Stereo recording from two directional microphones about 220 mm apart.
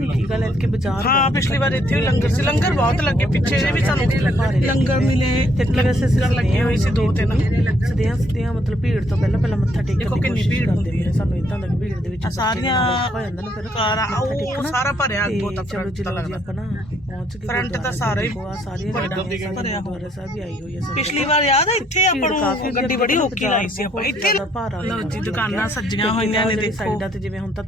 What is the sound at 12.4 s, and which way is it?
Speech, 20° left (ahead or behind).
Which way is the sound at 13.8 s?
15° left (ahead or behind).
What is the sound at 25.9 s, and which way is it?
A man's voice, 25° left (ahead or behind).